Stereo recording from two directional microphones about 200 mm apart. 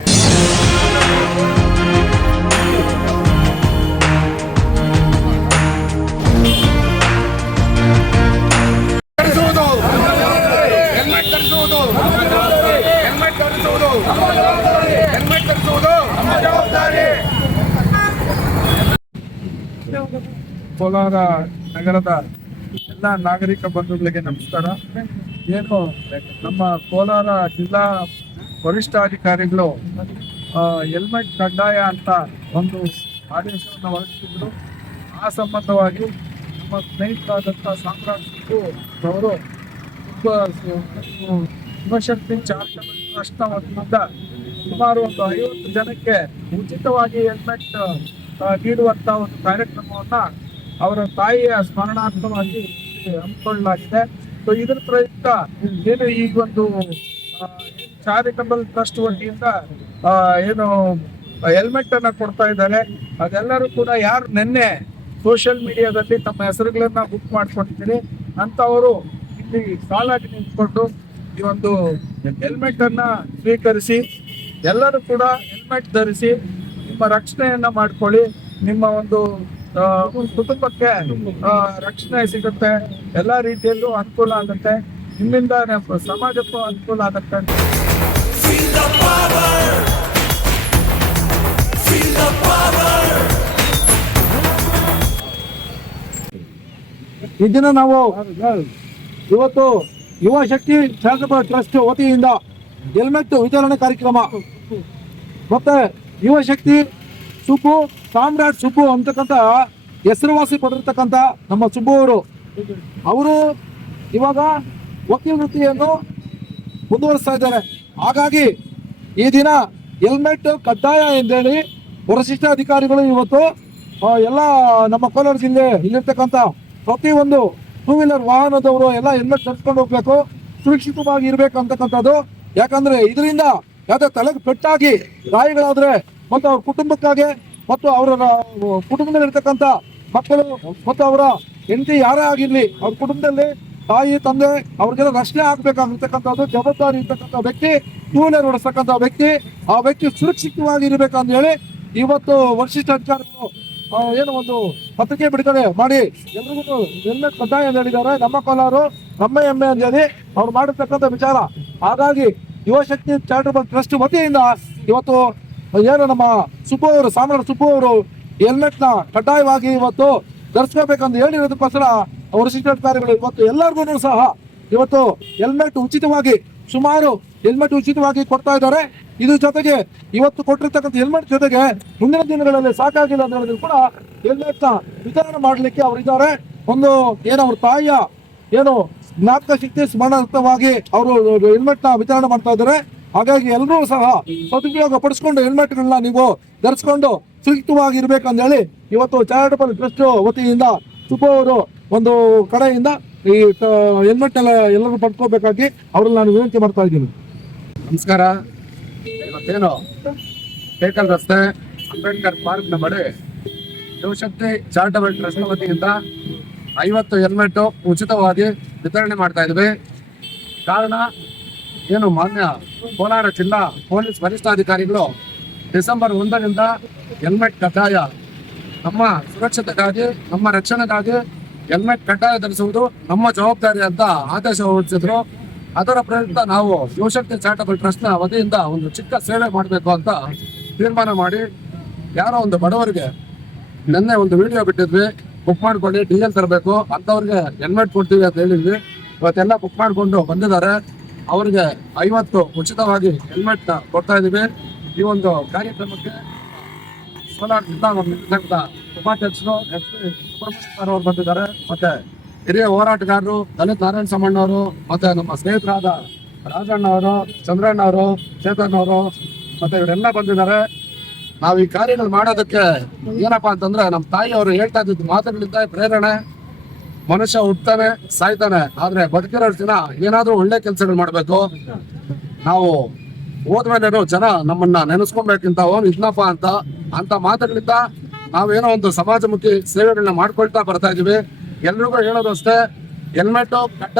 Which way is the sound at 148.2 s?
15° right (ahead or behind).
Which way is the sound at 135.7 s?
20° right (ahead or behind).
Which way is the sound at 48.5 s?
10° right (ahead or behind).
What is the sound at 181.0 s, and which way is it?
A man's voice, 15° right (ahead or behind).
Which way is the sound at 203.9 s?
30° right (ahead or behind).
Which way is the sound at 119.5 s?
20° right (ahead or behind).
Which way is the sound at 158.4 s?
20° right (ahead or behind).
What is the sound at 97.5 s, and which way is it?
Speech, 10° right (ahead or behind).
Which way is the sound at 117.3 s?
20° right (ahead or behind).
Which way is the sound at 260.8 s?
10° left (ahead or behind).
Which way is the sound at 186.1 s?
20° right (ahead or behind).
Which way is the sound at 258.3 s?
10° left (ahead or behind).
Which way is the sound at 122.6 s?
20° right (ahead or behind).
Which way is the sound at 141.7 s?
35° right (ahead or behind).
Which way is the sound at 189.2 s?
20° right (ahead or behind).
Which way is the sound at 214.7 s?
5° right (ahead or behind).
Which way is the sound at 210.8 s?
5° right (ahead or behind).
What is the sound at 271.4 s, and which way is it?
Speech, 5° right (ahead or behind).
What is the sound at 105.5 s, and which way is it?
Speech, 20° right (ahead or behind).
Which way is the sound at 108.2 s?
15° right (ahead or behind).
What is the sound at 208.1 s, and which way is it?
Speech, 5° right (ahead or behind).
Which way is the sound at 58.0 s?
5° right (ahead or behind).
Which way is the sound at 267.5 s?
Centre (ahead or behind).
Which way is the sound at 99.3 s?
20° right (ahead or behind).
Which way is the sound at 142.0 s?
20° right (ahead or behind).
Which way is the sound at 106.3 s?
5° right (ahead or behind).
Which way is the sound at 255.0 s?
15° right (ahead or behind).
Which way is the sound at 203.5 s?
30° right (ahead or behind).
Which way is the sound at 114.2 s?
15° right (ahead or behind).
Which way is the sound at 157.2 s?
20° right (ahead or behind).